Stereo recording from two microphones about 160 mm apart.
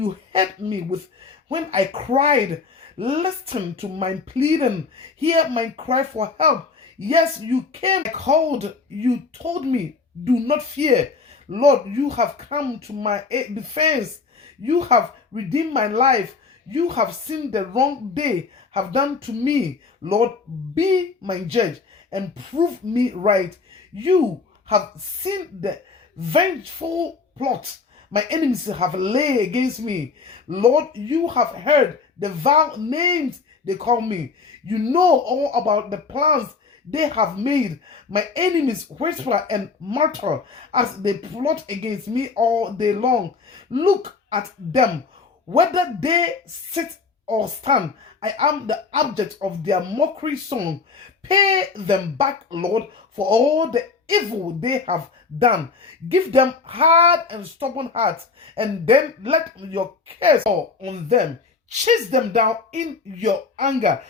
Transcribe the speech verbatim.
You heard me with when I cried. Listen to my pleading. Hear my cry for help. Yes, you came. I called. You told me, do not fear. Lord, you have come to my defense. You have redeemed my life. You have seen the wrong they have done to me. Lord, be my judge and prove me right. You have seen the vengeful plots my enemies have laid against me. Lord, you have heard the vile names they call me. You know all about the plans they have made. My enemies whisper and mutter as they plot against me all day long. Look at them. Whether they sit or stand, I am the object of their mockery song. Pay them back, Lord, for all the evil they have done. Give them hard and stubborn hearts, and then let your curse fall on them. Chase them down in your anger.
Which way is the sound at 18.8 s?
35° right (ahead or behind).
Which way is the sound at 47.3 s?
35° right (ahead or behind).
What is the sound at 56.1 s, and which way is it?
Speech, 35° right (ahead or behind).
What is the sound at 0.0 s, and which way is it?
Speech, 35° right (ahead or behind).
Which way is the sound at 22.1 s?
35° right (ahead or behind).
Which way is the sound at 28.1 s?
35° right (ahead or behind).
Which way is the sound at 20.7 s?
35° right (ahead or behind).